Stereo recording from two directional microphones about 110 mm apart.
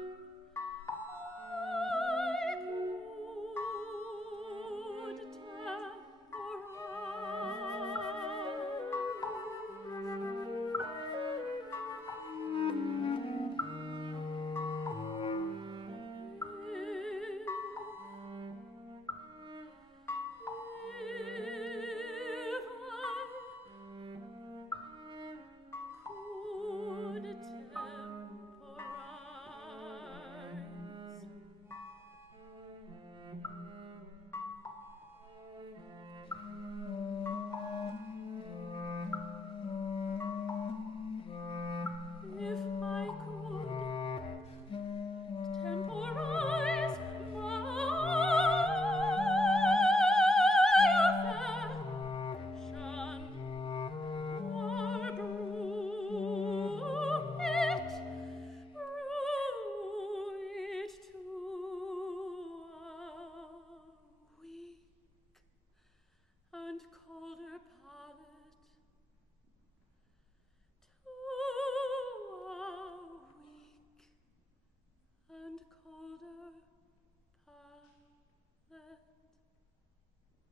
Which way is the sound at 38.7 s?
55° left (ahead or behind).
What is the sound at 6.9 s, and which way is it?
Music, 10° left (ahead or behind).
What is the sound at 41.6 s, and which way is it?
Music, 55° left (ahead or behind).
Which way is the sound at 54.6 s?
5° left (ahead or behind).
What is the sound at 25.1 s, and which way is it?
Music, 45° right (ahead or behind).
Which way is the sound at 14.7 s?
50° left (ahead or behind).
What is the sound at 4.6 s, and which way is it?
Music, 5° left (ahead or behind).